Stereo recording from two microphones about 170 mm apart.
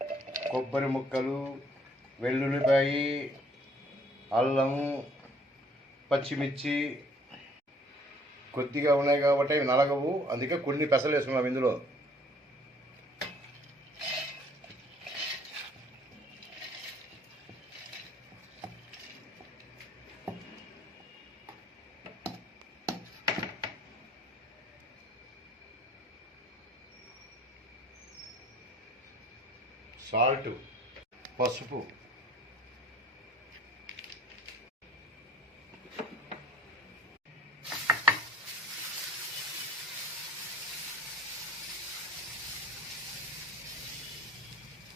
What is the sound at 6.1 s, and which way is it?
Speech, centre (ahead or behind).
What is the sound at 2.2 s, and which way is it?
Speech, 5° left (ahead or behind).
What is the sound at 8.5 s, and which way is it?
A man's voice, 20° right (ahead or behind).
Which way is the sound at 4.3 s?
Centre (ahead or behind).